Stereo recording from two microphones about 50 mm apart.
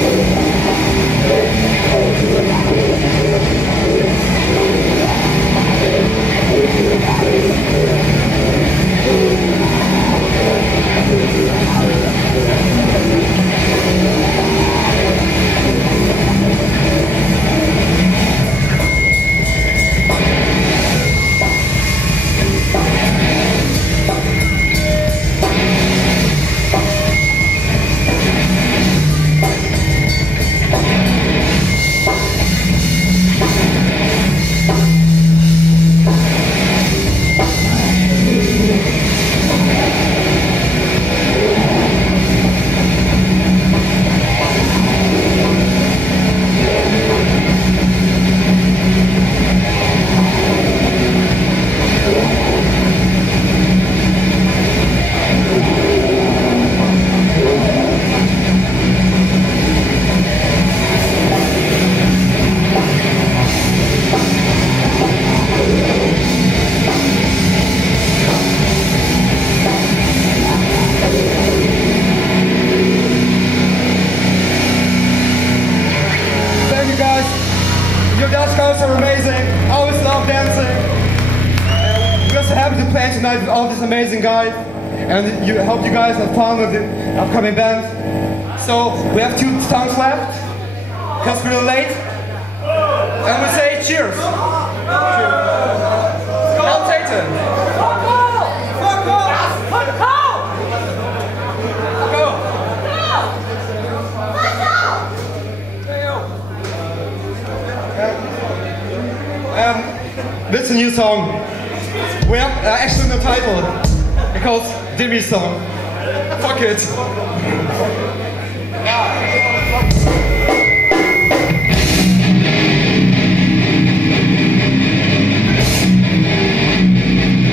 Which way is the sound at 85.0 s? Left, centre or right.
Left.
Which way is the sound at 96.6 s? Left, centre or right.
Left.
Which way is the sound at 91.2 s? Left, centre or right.
Left.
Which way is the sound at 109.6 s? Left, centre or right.
Left.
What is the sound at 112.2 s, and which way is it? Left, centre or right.
A woman's voice, left.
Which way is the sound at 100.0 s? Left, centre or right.
Centre.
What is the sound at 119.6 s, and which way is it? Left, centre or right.
Music, left.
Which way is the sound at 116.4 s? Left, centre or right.
Left.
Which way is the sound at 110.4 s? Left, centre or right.
Left.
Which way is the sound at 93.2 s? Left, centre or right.
Left.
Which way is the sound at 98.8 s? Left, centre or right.
Centre.